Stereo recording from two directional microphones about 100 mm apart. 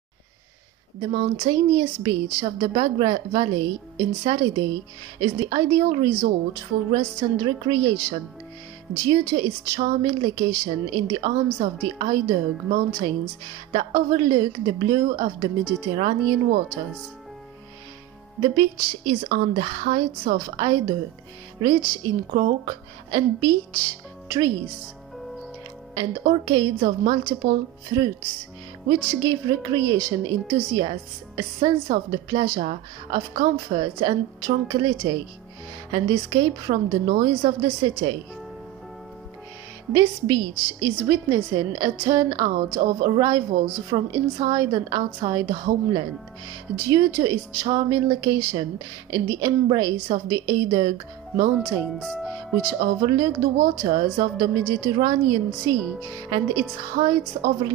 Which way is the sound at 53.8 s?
50° right (ahead or behind).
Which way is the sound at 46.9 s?
35° right (ahead or behind).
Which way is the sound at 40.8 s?
35° right (ahead or behind).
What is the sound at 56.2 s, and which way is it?
A woman's voice, 50° right (ahead or behind).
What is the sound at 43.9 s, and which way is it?
A woman's voice, 60° right (ahead or behind).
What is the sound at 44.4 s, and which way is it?
A woman's voice, 40° right (ahead or behind).